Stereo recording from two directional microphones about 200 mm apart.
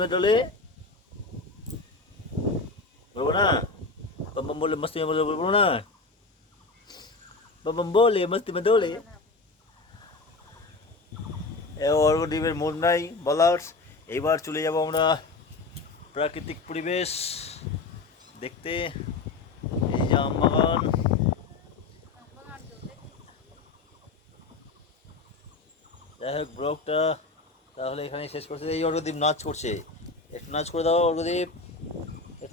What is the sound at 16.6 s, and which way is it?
Speech, 35° left (ahead or behind).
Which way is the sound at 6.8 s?
20° left (ahead or behind).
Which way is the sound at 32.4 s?
35° left (ahead or behind).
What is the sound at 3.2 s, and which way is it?
Speech, 20° left (ahead or behind).